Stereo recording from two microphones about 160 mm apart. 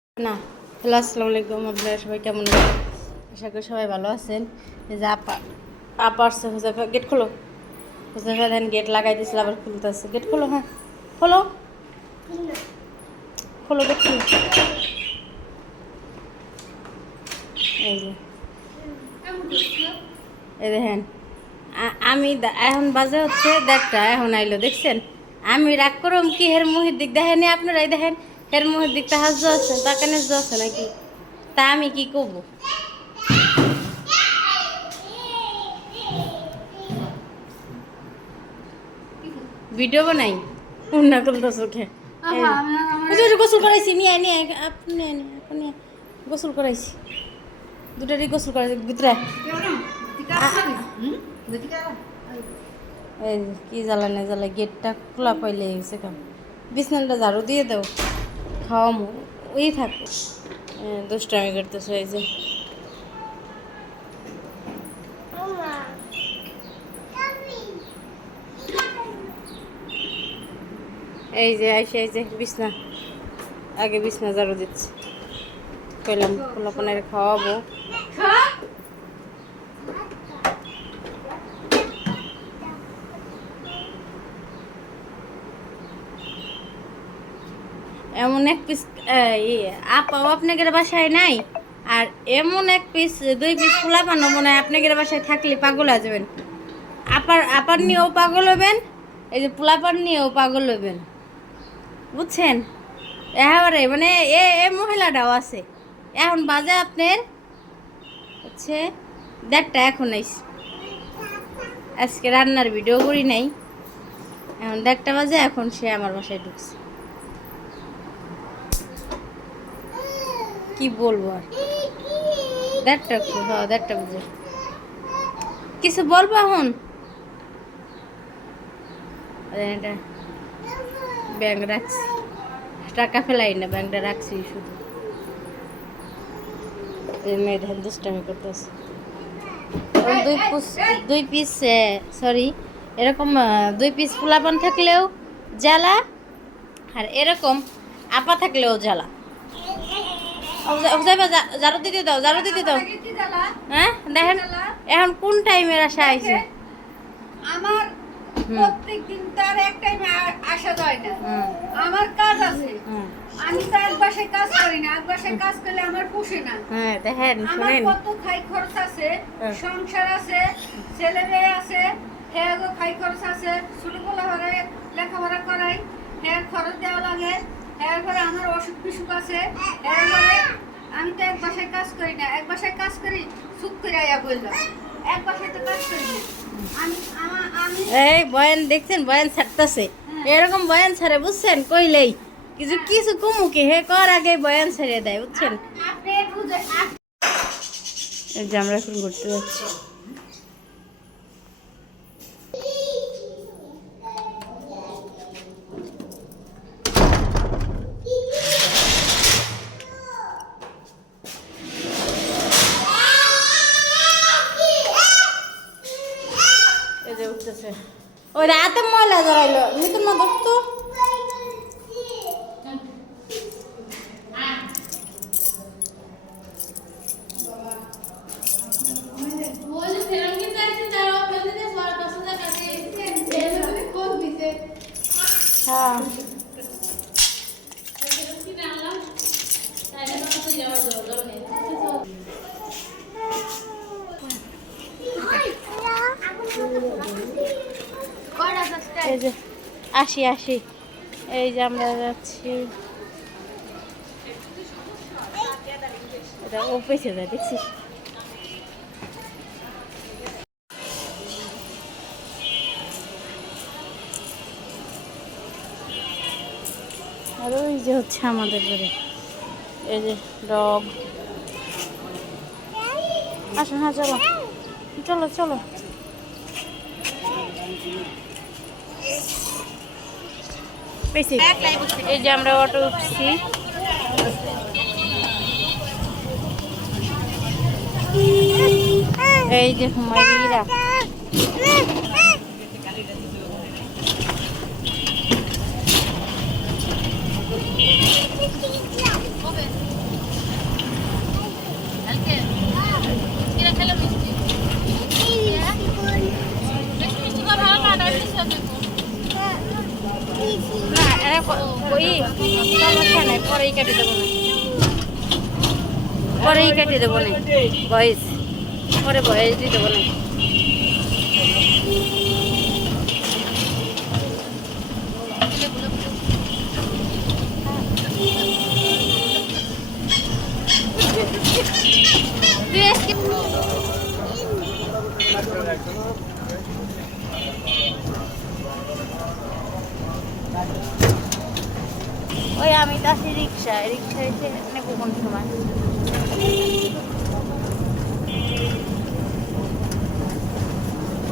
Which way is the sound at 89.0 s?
10° left (ahead or behind).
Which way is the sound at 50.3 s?
20° left (ahead or behind).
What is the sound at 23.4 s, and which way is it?
A woman's voice, 5° left (ahead or behind).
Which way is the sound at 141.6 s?
5° left (ahead or behind).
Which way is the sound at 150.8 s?
5° left (ahead or behind).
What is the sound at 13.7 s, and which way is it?
A woman's voice, 5° left (ahead or behind).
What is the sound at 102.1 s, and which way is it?
A woman's voice, 15° left (ahead or behind).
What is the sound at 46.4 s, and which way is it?
A woman's voice, 20° left (ahead or behind).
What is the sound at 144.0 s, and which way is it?
A woman's voice, 5° left (ahead or behind).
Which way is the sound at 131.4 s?
10° left (ahead or behind).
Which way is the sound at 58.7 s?
5° left (ahead or behind).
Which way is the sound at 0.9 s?
Centre (ahead or behind).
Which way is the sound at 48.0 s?
20° left (ahead or behind).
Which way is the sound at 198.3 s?
Centre (ahead or behind).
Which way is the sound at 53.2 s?
10° left (ahead or behind).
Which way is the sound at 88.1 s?
5° left (ahead or behind).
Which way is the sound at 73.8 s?
20° left (ahead or behind).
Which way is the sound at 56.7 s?
20° left (ahead or behind).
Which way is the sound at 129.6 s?
10° left (ahead or behind).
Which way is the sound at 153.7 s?
5° left (ahead or behind).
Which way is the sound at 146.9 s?
Centre (ahead or behind).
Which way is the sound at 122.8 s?
5° left (ahead or behind).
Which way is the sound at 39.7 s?
5° left (ahead or behind).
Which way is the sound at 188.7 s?
25° left (ahead or behind).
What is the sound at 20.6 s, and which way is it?
A woman's voice, 10° left (ahead or behind).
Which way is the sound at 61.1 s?
10° left (ahead or behind).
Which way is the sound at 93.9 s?
15° left (ahead or behind).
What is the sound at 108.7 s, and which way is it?
A woman's voice, 5° right (ahead or behind).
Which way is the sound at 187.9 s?
15° left (ahead or behind).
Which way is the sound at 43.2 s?
30° left (ahead or behind).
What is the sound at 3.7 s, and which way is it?
A woman's voice, centre (ahead or behind).